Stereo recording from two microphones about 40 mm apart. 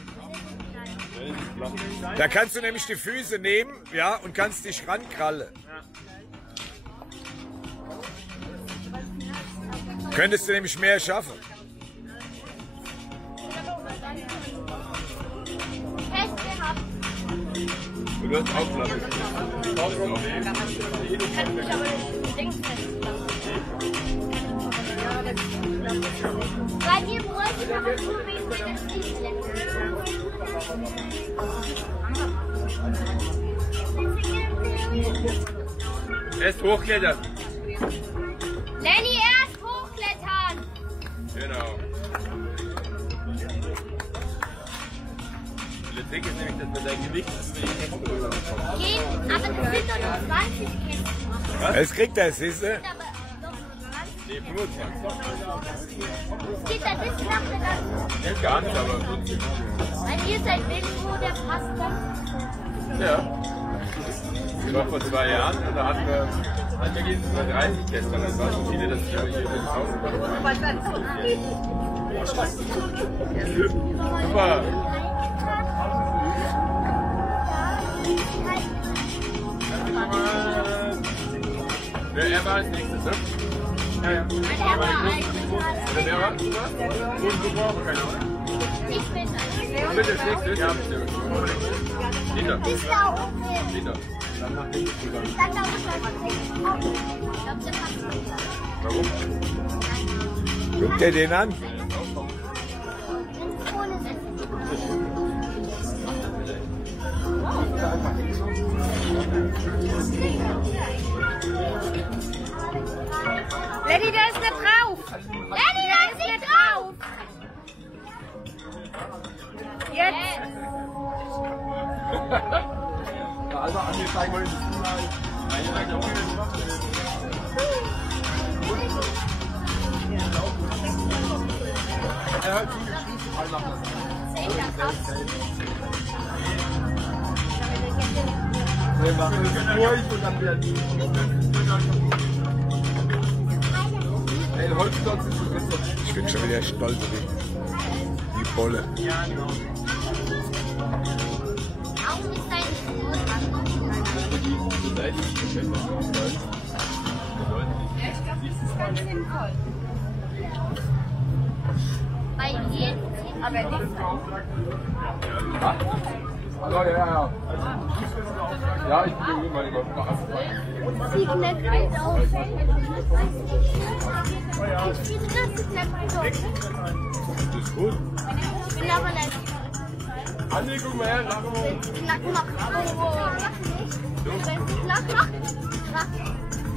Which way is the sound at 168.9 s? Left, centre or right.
Centre.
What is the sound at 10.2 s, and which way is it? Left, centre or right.
A man's voice, centre.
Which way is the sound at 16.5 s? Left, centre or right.
Left.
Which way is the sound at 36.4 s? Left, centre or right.
Centre.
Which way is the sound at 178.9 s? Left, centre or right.
Centre.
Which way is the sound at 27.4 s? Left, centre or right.
Centre.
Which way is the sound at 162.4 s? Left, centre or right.
Centre.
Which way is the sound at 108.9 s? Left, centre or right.
Centre.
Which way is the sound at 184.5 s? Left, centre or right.
Left.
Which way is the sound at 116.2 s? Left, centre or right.
Centre.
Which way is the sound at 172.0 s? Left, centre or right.
Centre.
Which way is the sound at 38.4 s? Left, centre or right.
Centre.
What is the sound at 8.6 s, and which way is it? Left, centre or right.
Music, centre.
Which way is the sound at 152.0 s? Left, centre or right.
Centre.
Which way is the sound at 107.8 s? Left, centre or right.
Left.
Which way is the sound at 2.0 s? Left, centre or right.
Centre.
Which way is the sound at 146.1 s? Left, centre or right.
Right.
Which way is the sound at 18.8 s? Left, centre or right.
Centre.